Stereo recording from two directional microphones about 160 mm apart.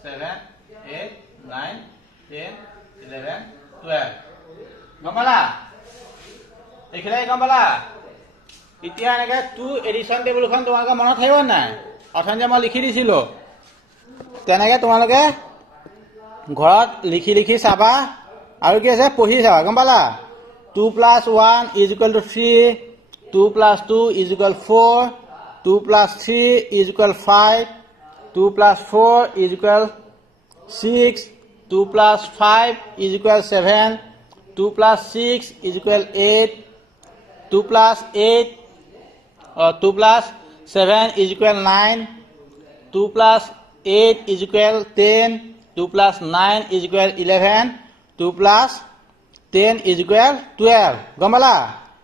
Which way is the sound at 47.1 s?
15° right (ahead or behind).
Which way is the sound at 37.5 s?
15° right (ahead or behind).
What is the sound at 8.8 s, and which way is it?
A man's voice, 15° right (ahead or behind).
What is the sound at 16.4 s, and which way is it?
A man's voice, 15° right (ahead or behind).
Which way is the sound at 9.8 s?
50° right (ahead or behind).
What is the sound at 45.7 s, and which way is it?
A man's voice, centre (ahead or behind).